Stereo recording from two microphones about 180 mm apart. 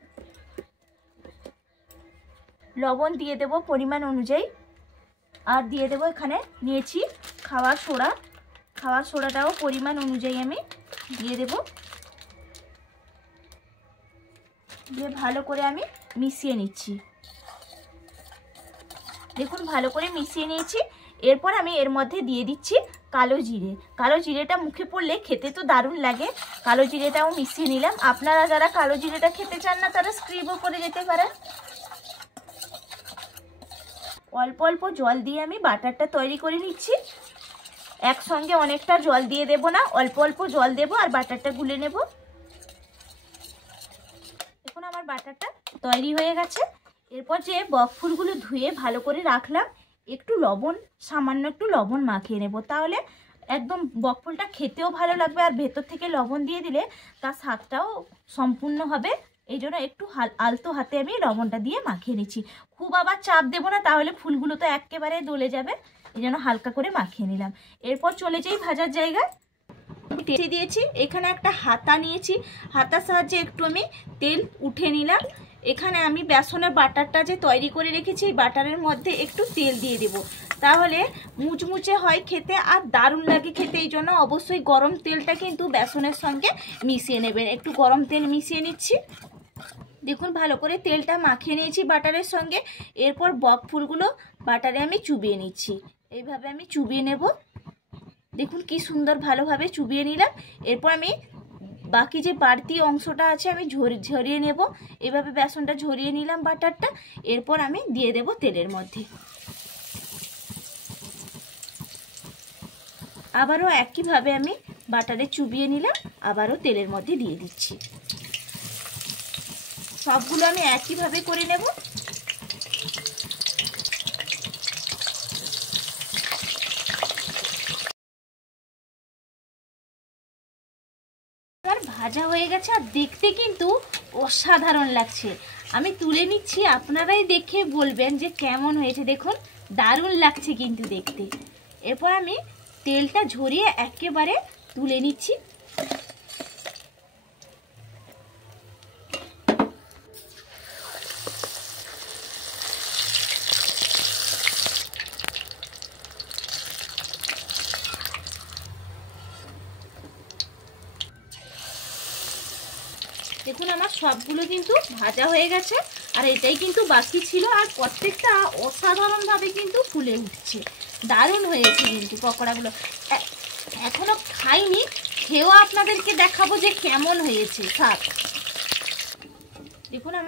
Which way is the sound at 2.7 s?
Centre (ahead or behind).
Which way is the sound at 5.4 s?
10° right (ahead or behind).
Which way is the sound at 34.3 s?
10° right (ahead or behind).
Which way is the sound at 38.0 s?
10° right (ahead or behind).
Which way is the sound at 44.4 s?
5° right (ahead or behind).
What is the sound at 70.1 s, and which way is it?
A woman's voice, 40° left (ahead or behind).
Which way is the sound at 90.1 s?
45° left (ahead or behind).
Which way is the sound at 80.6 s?
40° left (ahead or behind).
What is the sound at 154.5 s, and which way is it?
Water, 5° left (ahead or behind).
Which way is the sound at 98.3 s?
45° left (ahead or behind).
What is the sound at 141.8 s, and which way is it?
Speech, 45° left (ahead or behind).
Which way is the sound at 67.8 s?
Centre (ahead or behind).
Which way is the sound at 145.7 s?
10° right (ahead or behind).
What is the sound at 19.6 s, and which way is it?
A woman's voice, centre (ahead or behind).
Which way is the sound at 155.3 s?
10° right (ahead or behind).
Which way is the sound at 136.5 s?
40° left (ahead or behind).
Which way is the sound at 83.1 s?
35° left (ahead or behind).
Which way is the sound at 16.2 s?
5° right (ahead or behind).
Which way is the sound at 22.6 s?
Centre (ahead or behind).